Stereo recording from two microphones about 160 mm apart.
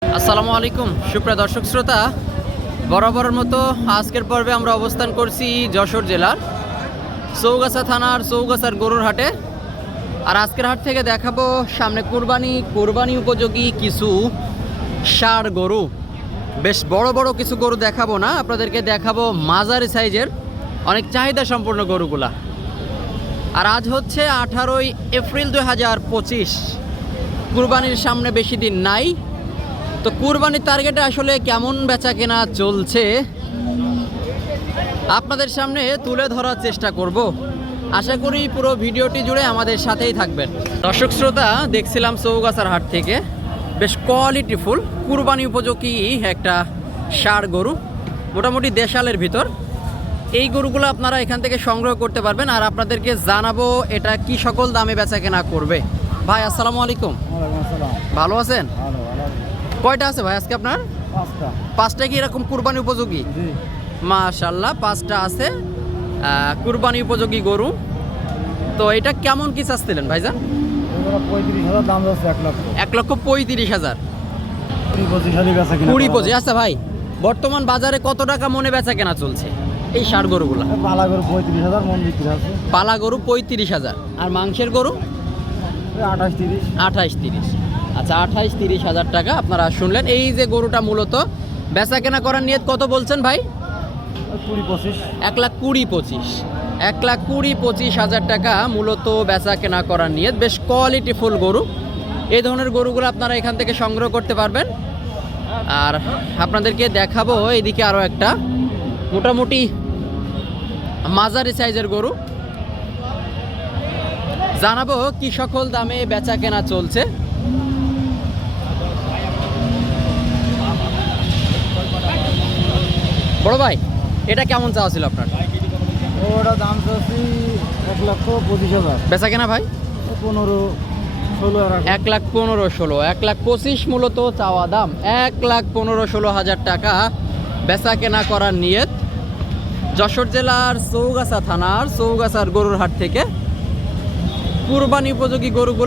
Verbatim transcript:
আসসালামু আলাইকুম সুপ্রিয় দর্শক শ্রোতা, বরাবরের মতো আজকের পর্বে আমরা অবস্থান করছি যশোর জেলার চৌগাছা থানার চৌগাছার গরুর হাটে। আর আজকের হাট থেকে দেখাবো সামনে কুরবানি কুরবানি উপযোগী কিছু ষাঁড় গরু। বেশ বড় বড় কিছু গরু দেখাবো না, আপনাদেরকে দেখাবো মাঝারি সাইজের অনেক চাহিদা সম্পন্ন গরুগুলা। আর আজ হচ্ছে আঠারোই এপ্রিল দুই হাজার পঁচিশ, কুরবানির সামনে বেশি দিন নাই। তো কুরবানির টার্গেটে আসলে কেমন বেচা কেনা চলছে আপনাদের সামনে তুলে ধরার চেষ্টা করব। আশা করি পুরো ভিডিওটি জুড়ে আমাদের সাথেই থাকবেন। দর্শক শ্রোতা, দেখছিলাম চৌগাছার হাট থেকে বেশ কোয়ালিটিফুল কুরবানি উপযোগী একটা ষাঁড় গরু, মোটামুটি দেশালের ভিতর। এই গরুগুলো আপনারা এখান থেকে সংগ্রহ করতে পারবেন। আর আপনাদেরকে জানাবো এটা কি সকল দামে বেচা কেনা করবে। ভাই আসসালামু আলাইকুম। ভালো আছেন? কয়টা আছে ভাই আজকে আপনার? পাঁচটা। পাঁচটা কি এরকম কুরবানি উপযোগী? মাশাআল্লাহ, পাঁচটা আছে কুরবানি উপযোগী গরু। তো এটা কেমন কি চাচ্ছিলেন ভাইজান? পঁয়ত্রিশ হাজার দাম যাচ্ছে। এক লক্ষ এক লক্ষ পঁয়ত্রিশ হাজার কুড়ি পঁচিশ। আচ্ছা ভাই, বর্তমান বাজারে কত টাকা মনে বেচা কেনা চলছে এই ষাঁড় গরুগুলো? পালা গরু পঁয়ত্রিশ হাজার মন বিক্রি আছে। পালা গরু পঁয়ত্রিশ হাজার। আর মাংসের গরু আঠাশ তিরিশ আঠাশ তিরিশ আচ্ছা, আঠাইশ তিরিশ হাজার টাকা আপনারা শুনলেন। এই যে গরুটা মূলত বেচা কেনা করার নিয়ত কত বলছেন ভাই? কুড়ি পঁচিশ এক লাখ কুড়ি পঁচিশ এক লাখ কুড়ি পঁচিশ হাজার টাকা মূলত বেচা কেনা করার নিয়ত। বেশ কোয়ালিটিফুল গরু। এই ধরনের গরুগুলো আপনারা এখান থেকে সংগ্রহ করতে পারবেন। আর আপনাদেরকে দেখাবো এইদিকে আরও একটা মোটামুটি মাঝারি সাইজের গরু, জানাবো কি সকল দামে বেচা কেনা চলছে। বড় ভাই, এটা কেমন চাওয়া ছিল আপনার? ওটা দাম চাচ্ছি এক লক্ষ পঁচিশ হাজার। বেচা কেনা ভাই পনেরো ষোলো এক লাখ পনেরো ষোলো এক লাখ পঁচিশ মূলত চাওয়া দাম। এক লাখ পনেরো ষোলো হাজার টাকা বেচা কেনা করার নিয়ত যশোর জেলার চৌগাছা থানার চৌগাছার গরুর হাট থেকে। কুরবানি উপযোগী গরুগুলো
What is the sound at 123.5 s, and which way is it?
Speech, 25° left (ahead or behind).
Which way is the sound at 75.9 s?
25° left (ahead or behind).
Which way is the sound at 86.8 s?
35° left (ahead or behind).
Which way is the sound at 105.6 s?
15° left (ahead or behind).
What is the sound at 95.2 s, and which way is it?
Speech, 30° left (ahead or behind).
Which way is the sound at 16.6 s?
20° left (ahead or behind).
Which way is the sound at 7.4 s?
Centre (ahead or behind).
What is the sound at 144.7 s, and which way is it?
Speech, centre (ahead or behind).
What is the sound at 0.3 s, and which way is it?
Speech, centre (ahead or behind).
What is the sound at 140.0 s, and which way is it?
Speech, 10° left (ahead or behind).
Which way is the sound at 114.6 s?
15° left (ahead or behind).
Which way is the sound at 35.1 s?
30° left (ahead or behind).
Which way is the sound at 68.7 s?
5° left (ahead or behind).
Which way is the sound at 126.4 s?
30° left (ahead or behind).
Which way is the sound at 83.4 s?
35° left (ahead or behind).